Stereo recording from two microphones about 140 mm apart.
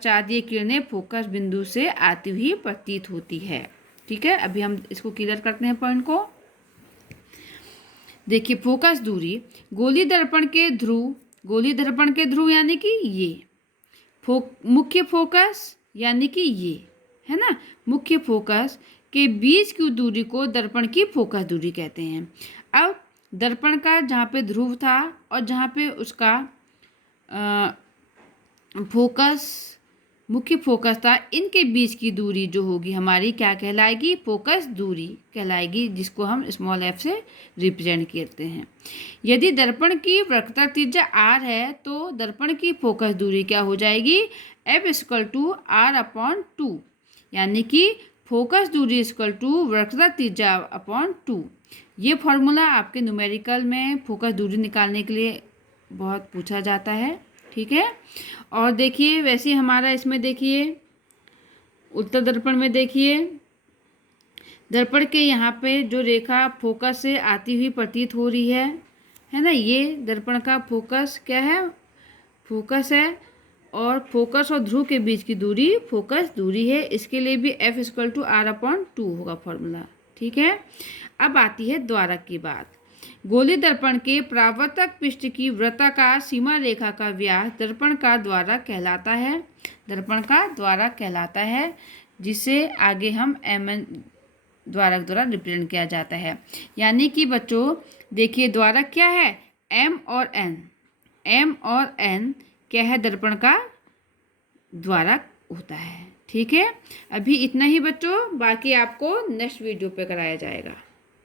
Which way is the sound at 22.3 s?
60° left (ahead or behind).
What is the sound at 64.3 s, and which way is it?
A woman's voice, 55° left (ahead or behind).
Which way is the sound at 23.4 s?
55° left (ahead or behind).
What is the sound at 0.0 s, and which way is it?
A woman's voice, 55° left (ahead or behind).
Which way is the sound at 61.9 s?
55° left (ahead or behind).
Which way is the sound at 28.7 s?
60° left (ahead or behind).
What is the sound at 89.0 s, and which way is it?
Speech, 60° left (ahead or behind).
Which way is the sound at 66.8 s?
55° left (ahead or behind).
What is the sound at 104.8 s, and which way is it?
Speech, 60° left (ahead or behind).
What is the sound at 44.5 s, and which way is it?
A woman's voice, 60° left (ahead or behind).